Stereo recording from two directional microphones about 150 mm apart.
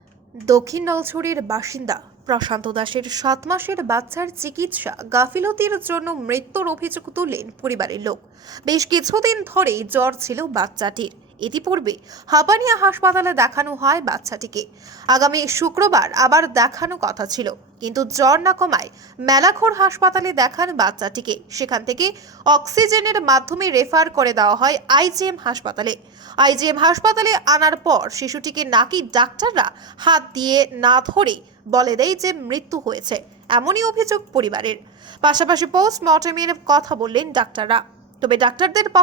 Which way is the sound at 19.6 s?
20° right (ahead or behind).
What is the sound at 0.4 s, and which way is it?
A woman's voice, 20° right (ahead or behind).